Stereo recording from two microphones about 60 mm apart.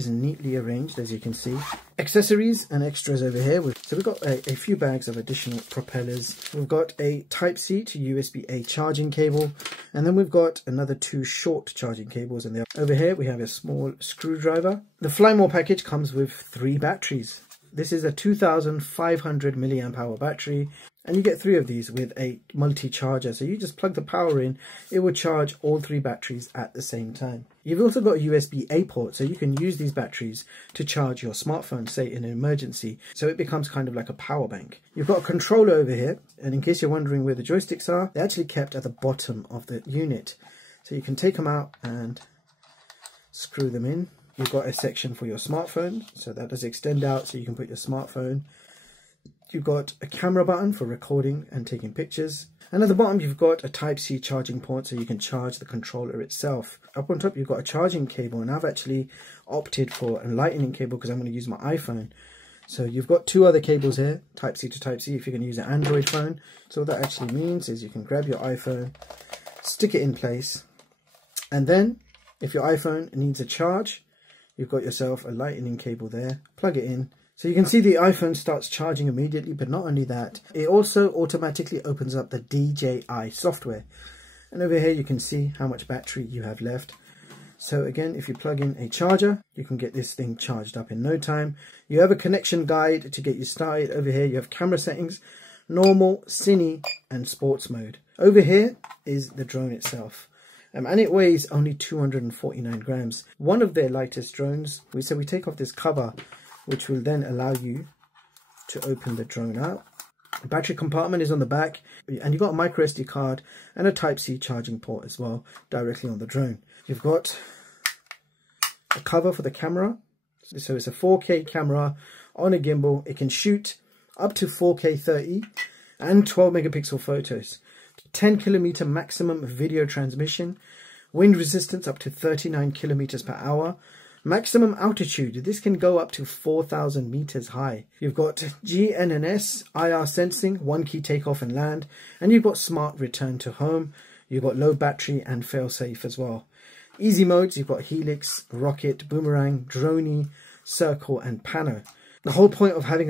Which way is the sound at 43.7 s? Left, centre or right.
Left.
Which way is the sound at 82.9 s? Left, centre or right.
Left.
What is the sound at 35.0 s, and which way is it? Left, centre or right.
Speech, left.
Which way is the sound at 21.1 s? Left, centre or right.
Left.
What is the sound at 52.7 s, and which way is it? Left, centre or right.
Speech, left.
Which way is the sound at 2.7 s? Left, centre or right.
Left.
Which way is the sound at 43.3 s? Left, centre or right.
Left.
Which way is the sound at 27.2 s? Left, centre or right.
Left.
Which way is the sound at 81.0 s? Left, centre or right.
Left.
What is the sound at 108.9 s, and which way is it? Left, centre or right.
Speech, left.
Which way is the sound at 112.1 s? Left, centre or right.
Left.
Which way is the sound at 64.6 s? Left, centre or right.
Left.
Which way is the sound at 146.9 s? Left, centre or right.
Left.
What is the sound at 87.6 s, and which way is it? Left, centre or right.
Speech, left.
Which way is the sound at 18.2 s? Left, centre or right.
Centre.